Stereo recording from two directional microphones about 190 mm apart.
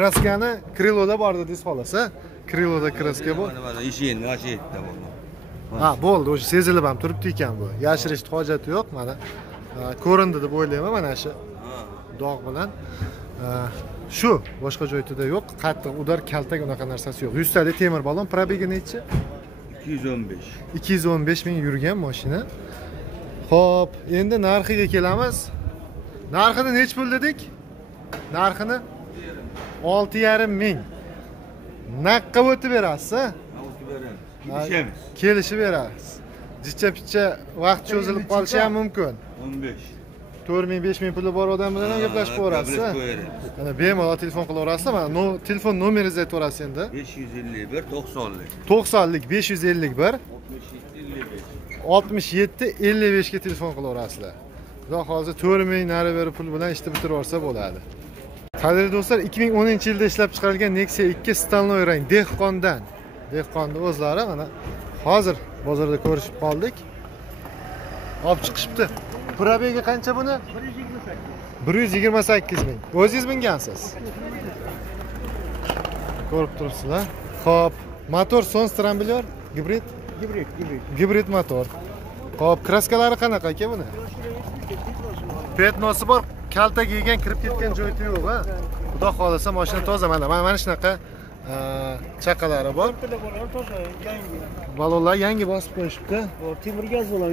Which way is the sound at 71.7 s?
15° left (ahead or behind).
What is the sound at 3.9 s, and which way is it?
Speech, 45° left (ahead or behind).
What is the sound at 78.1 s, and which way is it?
Speech, 5° right (ahead or behind).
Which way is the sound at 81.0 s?
10° right (ahead or behind).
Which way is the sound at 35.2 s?
5° left (ahead or behind).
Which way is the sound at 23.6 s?
35° right (ahead or behind).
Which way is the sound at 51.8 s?
5° right (ahead or behind).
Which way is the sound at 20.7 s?
10° left (ahead or behind).